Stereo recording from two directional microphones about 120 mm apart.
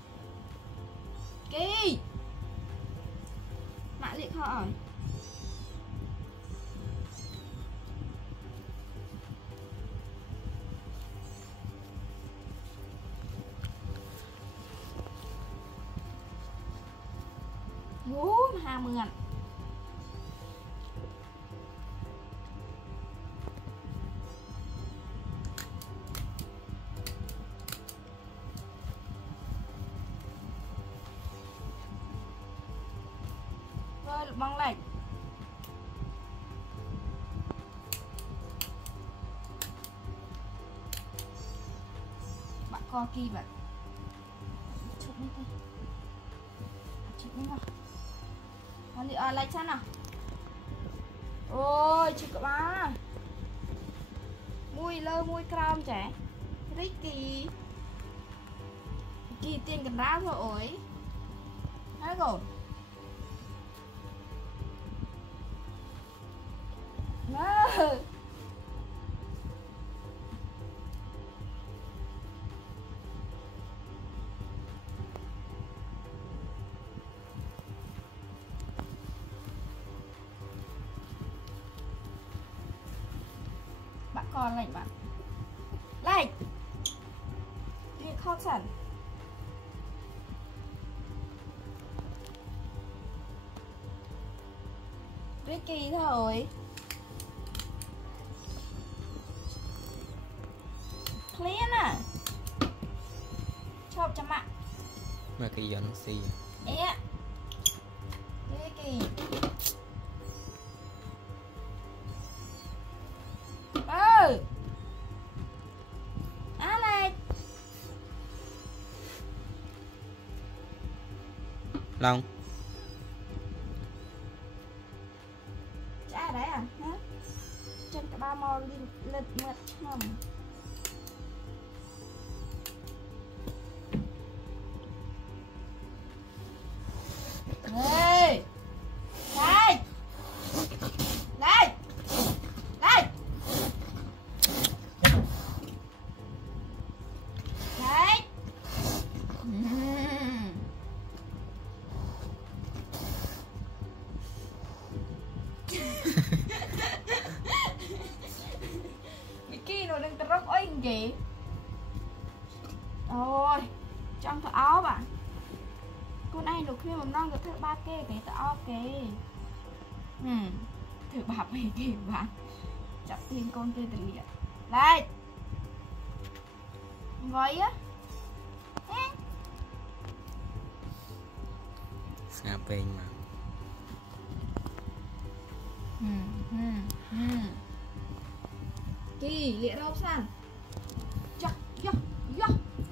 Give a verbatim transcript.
Kì Mạng liệt khó ỏi Ủa hai mươi ngàn Rồi bong lạch Bạn co kỳ bạn Chụp đi thôi Chụp đi nào Con đi à, lấy chăn nào Ôi chị các bạn Mùi lơ mùi crom trẻ Rích kỳ Kỳ tiền cần ráo thôi ối Hết rồi Wow. Bạn còn lạnh bạn Lạnh Đi khó sẵn Ricky thôi Clear à Chộp cho mạng Mà cái dân xì Ê Ricky Ừ Alex Long Chả đấy à hả? Chân cả ba mò lật mật mầm Ê Đây Đây Đây Đây Mickey nó đang rất ơi kì Ôi Trong thợ áo bạn Con ai được khi mà non được thợ ba kê cái thợ áo kê Ừ Thử bạp về kì bạn Chặt tiền con kê tình liệt Đây Vậy á Xa bên mà Ừ Ừ Ừ Kì liệt rau sẵn Chắc Chắc Chắc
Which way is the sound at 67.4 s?
15° left (ahead or behind).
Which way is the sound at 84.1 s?
10° left (ahead or behind).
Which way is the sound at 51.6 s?
5° left (ahead or behind).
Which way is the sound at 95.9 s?
45° left (ahead or behind).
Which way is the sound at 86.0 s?
5° left (ahead or behind).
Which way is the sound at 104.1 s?
10° right (ahead or behind).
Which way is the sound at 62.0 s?
20° right (ahead or behind).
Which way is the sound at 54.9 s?
Centre (ahead or behind).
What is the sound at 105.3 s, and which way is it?
Speech, 30° right (ahead or behind).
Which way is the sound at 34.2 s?
5° left (ahead or behind).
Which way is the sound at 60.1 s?
30° right (ahead or behind).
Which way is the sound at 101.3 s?
Centre (ahead or behind).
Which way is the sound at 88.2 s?
20° left (ahead or behind).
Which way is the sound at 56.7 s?
20° right (ahead or behind).